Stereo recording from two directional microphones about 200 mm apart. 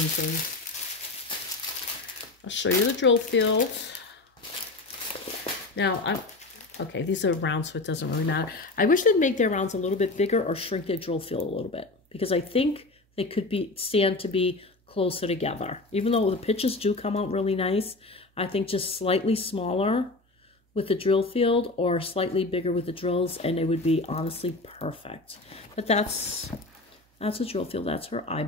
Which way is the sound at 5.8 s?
65° left (ahead or behind).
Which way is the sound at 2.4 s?
65° left (ahead or behind).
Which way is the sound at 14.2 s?
30° left (ahead or behind).